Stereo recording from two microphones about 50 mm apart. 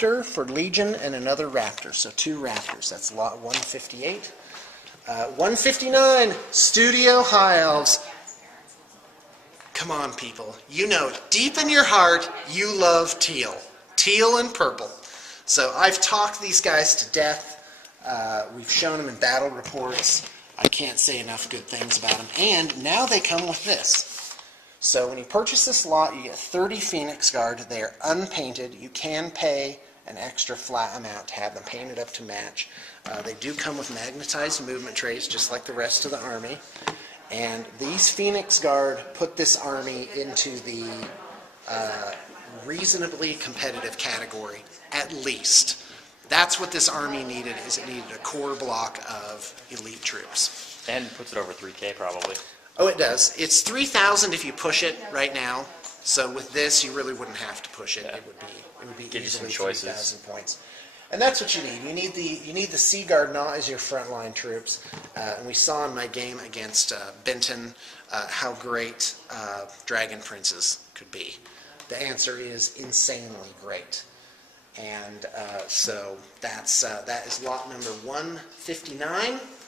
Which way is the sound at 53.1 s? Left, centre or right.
Centre.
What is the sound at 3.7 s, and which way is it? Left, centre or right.
Speech, right.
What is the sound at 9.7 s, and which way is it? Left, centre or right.
A man's voice, centre.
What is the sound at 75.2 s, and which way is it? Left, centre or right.
Speech, right.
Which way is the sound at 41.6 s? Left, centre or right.
Right.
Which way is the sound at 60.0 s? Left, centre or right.
Right.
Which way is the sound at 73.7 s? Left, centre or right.
Right.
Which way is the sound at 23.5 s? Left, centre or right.
Right.